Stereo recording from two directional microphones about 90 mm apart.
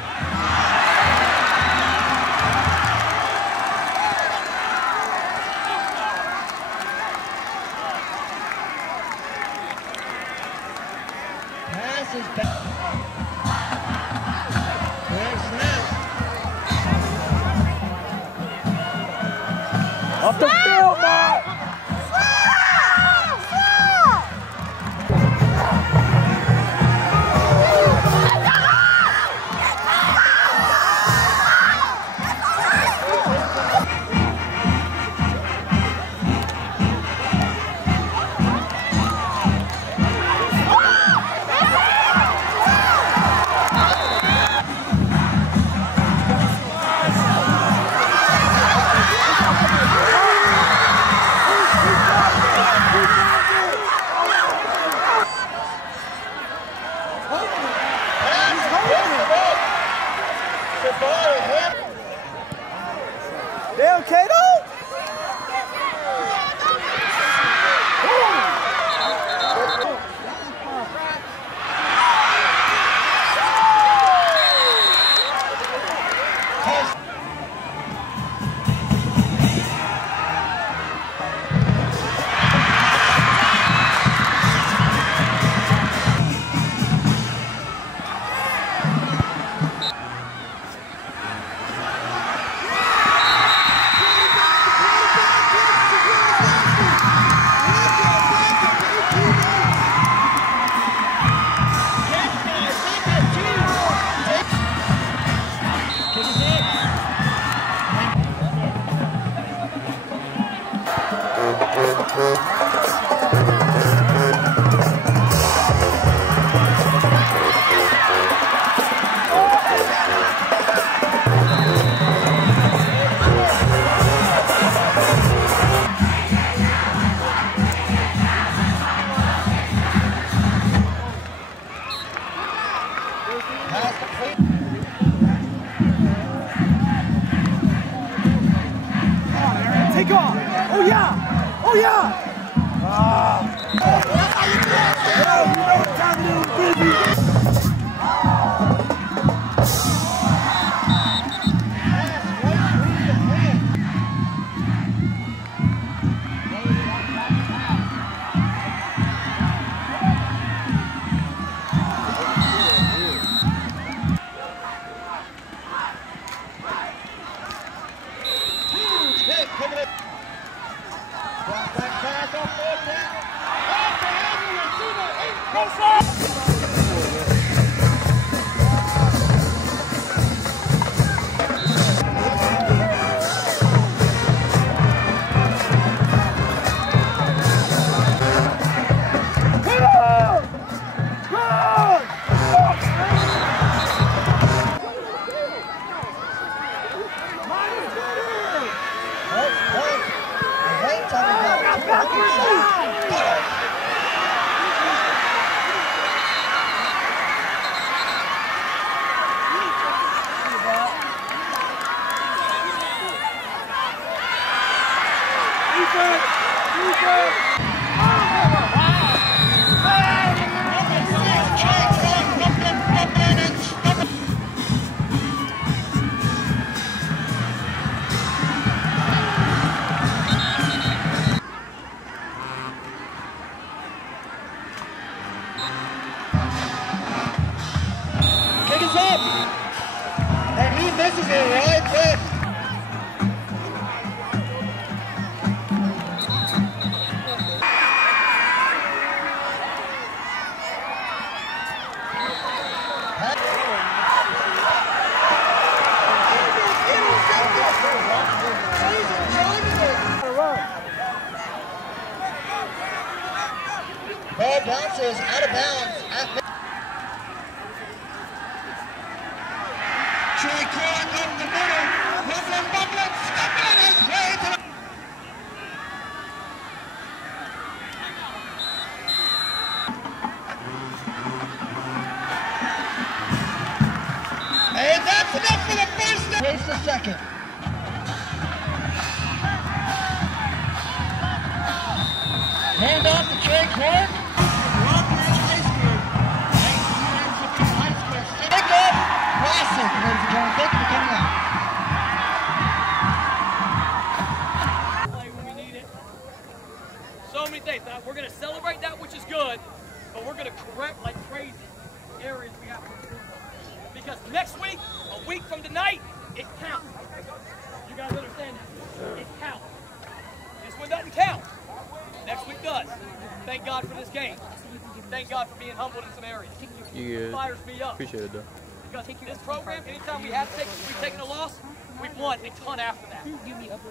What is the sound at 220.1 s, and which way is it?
Music, 5° left (ahead or behind).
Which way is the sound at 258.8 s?
35° left (ahead or behind).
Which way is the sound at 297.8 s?
15° right (ahead or behind).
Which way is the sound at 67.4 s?
5° right (ahead or behind).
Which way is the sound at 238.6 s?
20° left (ahead or behind).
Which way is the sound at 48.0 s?
30° right (ahead or behind).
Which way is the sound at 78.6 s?
30° left (ahead or behind).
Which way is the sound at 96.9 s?
40° right (ahead or behind).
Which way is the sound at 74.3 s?
35° left (ahead or behind).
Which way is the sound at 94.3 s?
35° left (ahead or behind).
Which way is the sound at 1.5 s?
Centre (ahead or behind).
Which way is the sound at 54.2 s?
30° right (ahead or behind).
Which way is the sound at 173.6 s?
25° right (ahead or behind).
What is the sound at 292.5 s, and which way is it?
Basketball bounce, 20° right (ahead or behind).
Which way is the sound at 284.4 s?
Centre (ahead or behind).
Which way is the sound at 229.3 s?
5° right (ahead or behind).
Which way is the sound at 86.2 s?
30° left (ahead or behind).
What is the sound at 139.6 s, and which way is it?
Music, 35° right (ahead or behind).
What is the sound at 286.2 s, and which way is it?
Music, 5° right (ahead or behind).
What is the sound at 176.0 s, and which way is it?
Music, 35° left (ahead or behind).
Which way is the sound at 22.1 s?
35° left (ahead or behind).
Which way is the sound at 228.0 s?
35° left (ahead or behind).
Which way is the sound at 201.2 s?
40° left (ahead or behind).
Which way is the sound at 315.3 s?
Centre (ahead or behind).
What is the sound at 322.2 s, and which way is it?
Music, centre (ahead or behind).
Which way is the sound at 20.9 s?
30° left (ahead or behind).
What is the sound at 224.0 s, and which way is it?
Music, 30° left (ahead or behind).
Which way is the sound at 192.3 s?
35° left (ahead or behind).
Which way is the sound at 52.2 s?
30° right (ahead or behind).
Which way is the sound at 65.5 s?
25° right (ahead or behind).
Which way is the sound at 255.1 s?
30° left (ahead or behind).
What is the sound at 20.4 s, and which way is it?
Run, 15° left (ahead or behind).